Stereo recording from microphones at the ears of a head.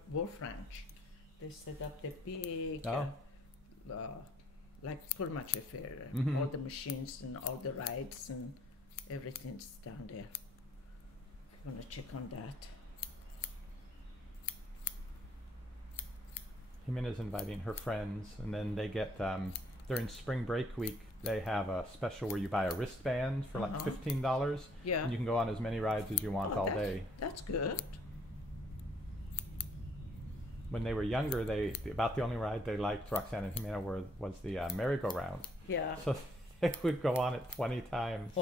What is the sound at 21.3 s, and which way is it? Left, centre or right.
Speech, centre.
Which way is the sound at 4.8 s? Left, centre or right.
Left.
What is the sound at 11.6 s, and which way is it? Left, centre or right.
Scissors, left.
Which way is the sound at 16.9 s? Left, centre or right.
Centre.